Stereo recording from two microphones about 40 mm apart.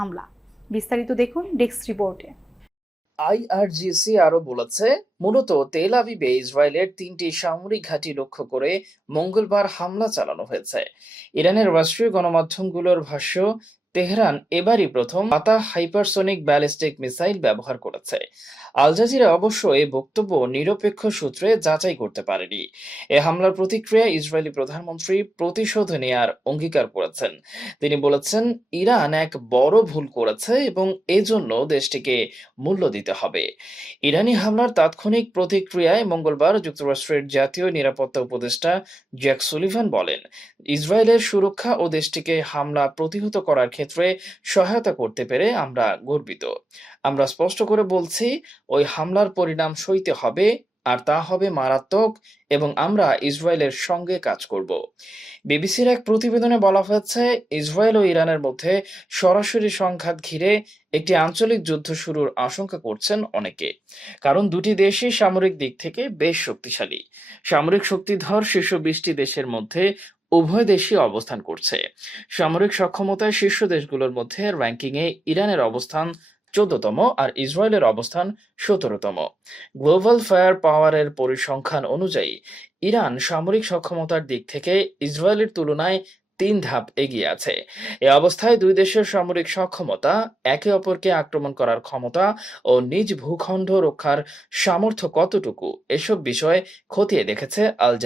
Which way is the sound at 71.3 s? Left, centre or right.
Centre.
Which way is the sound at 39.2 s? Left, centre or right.
Centre.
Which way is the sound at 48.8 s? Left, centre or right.
Right.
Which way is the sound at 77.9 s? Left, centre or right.
Right.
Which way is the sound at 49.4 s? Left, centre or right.
Centre.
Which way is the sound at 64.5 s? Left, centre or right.
Right.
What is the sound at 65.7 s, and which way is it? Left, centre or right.
Speech, right.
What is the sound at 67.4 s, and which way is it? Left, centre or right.
Speech, right.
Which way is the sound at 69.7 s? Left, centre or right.
Right.